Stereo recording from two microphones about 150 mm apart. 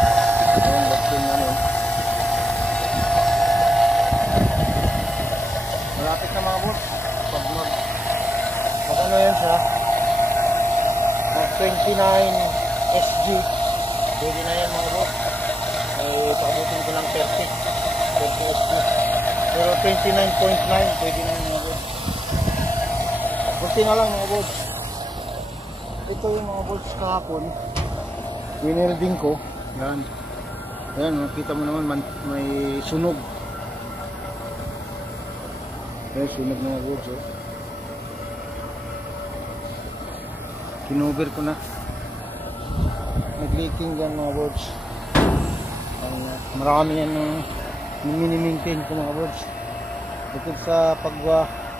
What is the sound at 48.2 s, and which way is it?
Speech, 15° right (ahead or behind).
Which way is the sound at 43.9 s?
20° right (ahead or behind).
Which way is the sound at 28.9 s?
5° right (ahead or behind).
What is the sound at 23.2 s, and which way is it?
Vehicle, 10° left (ahead or behind).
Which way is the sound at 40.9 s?
Centre (ahead or behind).